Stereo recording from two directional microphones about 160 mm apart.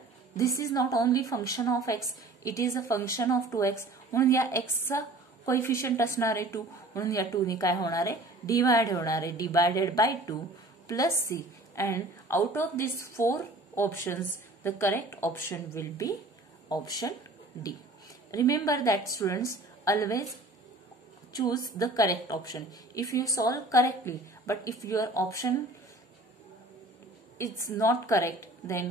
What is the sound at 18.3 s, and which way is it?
A woman's voice, 20° left (ahead or behind).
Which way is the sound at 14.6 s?
15° left (ahead or behind).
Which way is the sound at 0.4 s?
20° left (ahead or behind).